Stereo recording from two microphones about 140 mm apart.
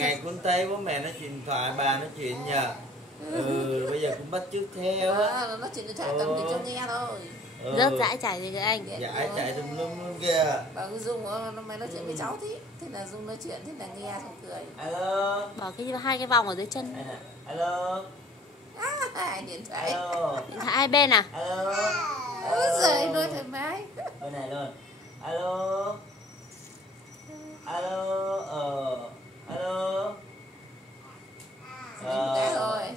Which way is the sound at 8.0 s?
30° left (ahead or behind).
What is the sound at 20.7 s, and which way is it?
A woman's voice, 30° left (ahead or behind).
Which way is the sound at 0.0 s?
55° right (ahead or behind).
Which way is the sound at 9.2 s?
Centre (ahead or behind).